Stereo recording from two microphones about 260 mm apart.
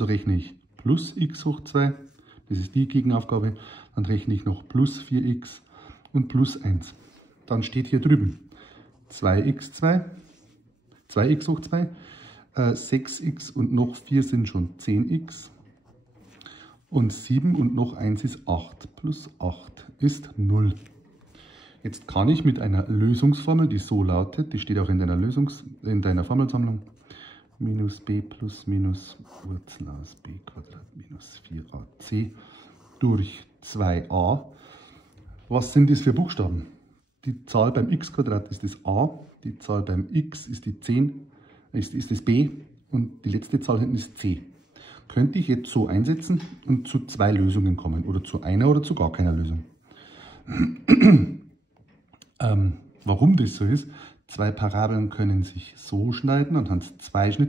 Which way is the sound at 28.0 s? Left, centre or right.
Centre.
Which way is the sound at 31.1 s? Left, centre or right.
Centre.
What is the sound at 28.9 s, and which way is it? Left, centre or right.
Speech, centre.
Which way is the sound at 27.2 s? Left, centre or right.
Centre.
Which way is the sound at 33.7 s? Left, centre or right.
Centre.